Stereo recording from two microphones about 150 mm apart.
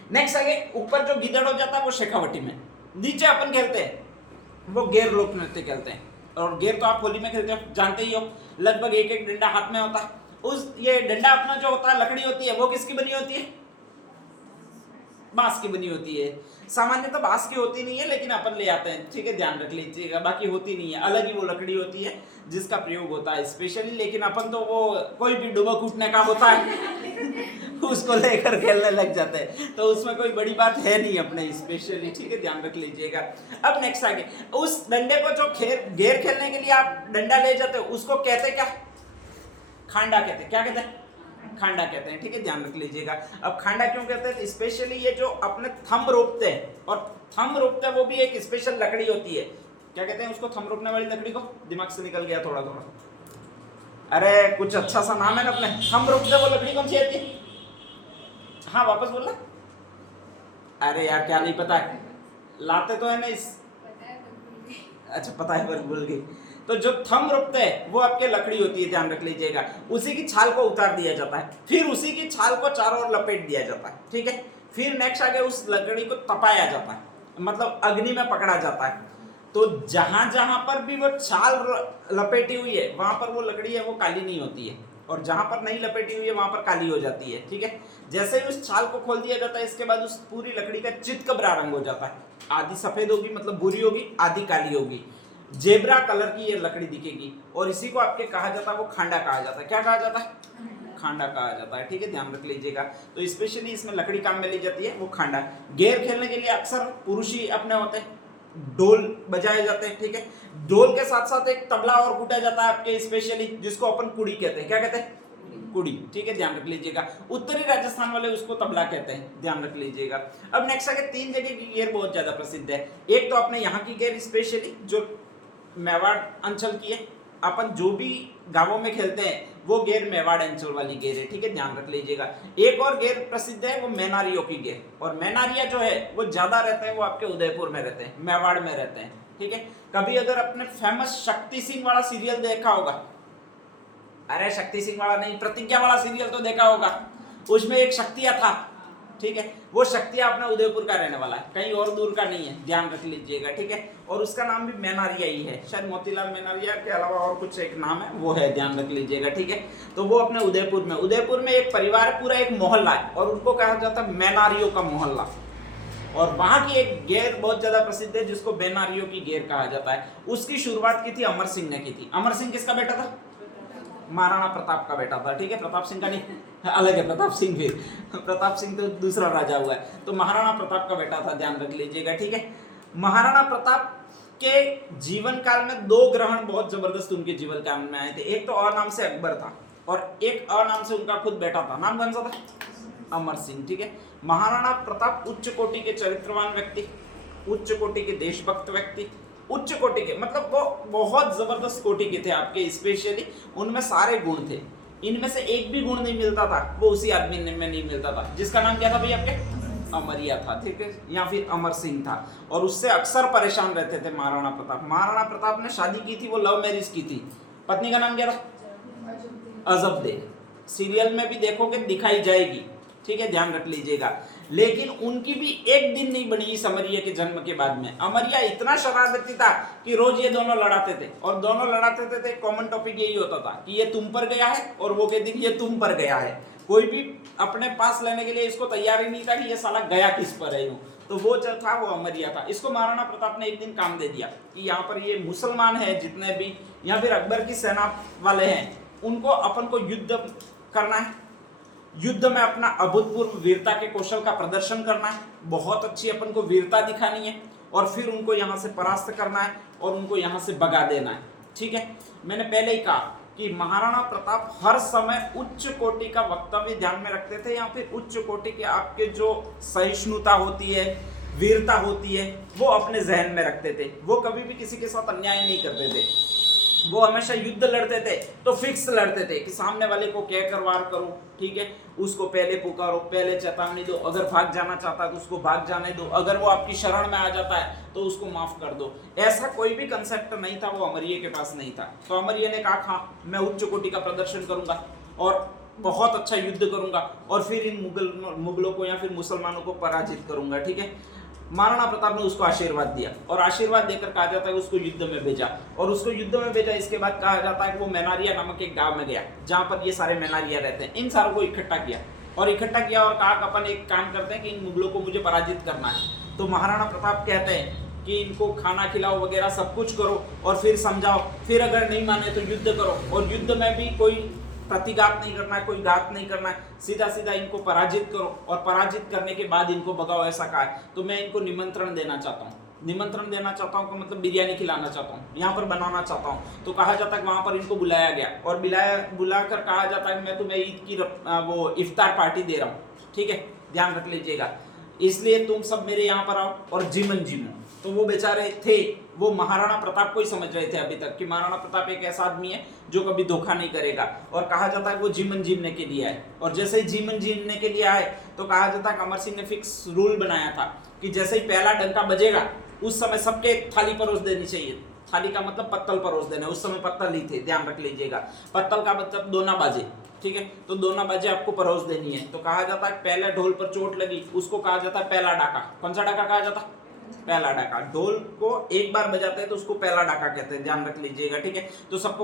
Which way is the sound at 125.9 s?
30° left (ahead or behind).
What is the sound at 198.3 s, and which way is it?
A woman's voice, 35° left (ahead or behind).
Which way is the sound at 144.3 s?
20° left (ahead or behind).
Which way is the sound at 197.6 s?
20° left (ahead or behind).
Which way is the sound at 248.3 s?
30° left (ahead or behind).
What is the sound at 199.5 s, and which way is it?
A woman's voice, 25° left (ahead or behind).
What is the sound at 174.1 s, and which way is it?
A man's voice, 25° left (ahead or behind).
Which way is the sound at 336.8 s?
35° left (ahead or behind).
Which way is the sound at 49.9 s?
30° left (ahead or behind).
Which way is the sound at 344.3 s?
25° left (ahead or behind).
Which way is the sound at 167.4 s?
20° left (ahead or behind).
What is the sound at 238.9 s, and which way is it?
Speech, 35° left (ahead or behind).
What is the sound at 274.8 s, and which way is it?
A man's voice, 30° left (ahead or behind).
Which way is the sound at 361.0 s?
25° left (ahead or behind).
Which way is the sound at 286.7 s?
30° left (ahead or behind).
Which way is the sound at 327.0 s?
35° left (ahead or behind).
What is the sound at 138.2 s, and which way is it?
A man's voice, 35° left (ahead or behind).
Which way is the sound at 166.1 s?
35° left (ahead or behind).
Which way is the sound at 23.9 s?
25° left (ahead or behind).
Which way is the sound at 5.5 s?
35° left (ahead or behind).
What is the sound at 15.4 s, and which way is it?
Speech, 35° left (ahead or behind).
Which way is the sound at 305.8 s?
20° left (ahead or behind).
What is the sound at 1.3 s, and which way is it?
Speech, 35° left (ahead or behind).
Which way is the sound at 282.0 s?
20° left (ahead or behind).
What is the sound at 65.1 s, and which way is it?
A man's voice, 25° left (ahead or behind).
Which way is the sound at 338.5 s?
20° left (ahead or behind).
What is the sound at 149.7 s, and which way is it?
A man's voice, 20° left (ahead or behind).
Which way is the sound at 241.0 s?
20° left (ahead or behind).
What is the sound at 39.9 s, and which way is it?
A man's voice, 35° left (ahead or behind).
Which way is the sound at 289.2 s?
25° left (ahead or behind).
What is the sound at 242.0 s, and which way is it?
Speech, 35° left (ahead or behind).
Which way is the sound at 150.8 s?
35° left (ahead or behind).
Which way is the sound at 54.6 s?
15° left (ahead or behind).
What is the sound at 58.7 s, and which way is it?
A man's voice, 35° left (ahead or behind).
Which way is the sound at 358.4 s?
25° left (ahead or behind).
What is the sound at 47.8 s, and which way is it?
A man's voice, 30° left (ahead or behind).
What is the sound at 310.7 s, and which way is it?
A man's voice, 35° left (ahead or behind).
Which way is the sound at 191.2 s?
35° left (ahead or behind).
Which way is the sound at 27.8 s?
25° left (ahead or behind).